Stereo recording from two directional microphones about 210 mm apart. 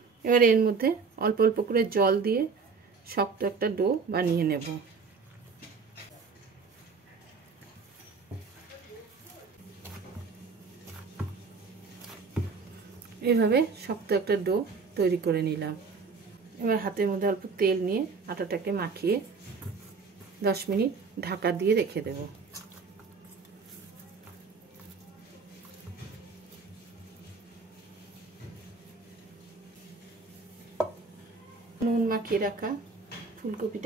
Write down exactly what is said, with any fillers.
এবার এর মধ্যে অল্প অল্প করে জল দিয়ে শক্ত একটা ডো বানিয়ে নেব। এইভাবে শক্ত একটা ডো তৈরি করে নিলাম। এবার হাতের মধ্যে অল্প তেল নিয়ে আটাটাকে মাখিয়ে দশ মিনিট ঢাকা দিয়ে রেখে দেব। নুন মাখিয়ে রাখা ফুলকপিটা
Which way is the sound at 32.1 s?
40° right (ahead or behind).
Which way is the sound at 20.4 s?
50° right (ahead or behind).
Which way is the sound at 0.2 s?
40° right (ahead or behind).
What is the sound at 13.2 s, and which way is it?
Speech, 50° right (ahead or behind).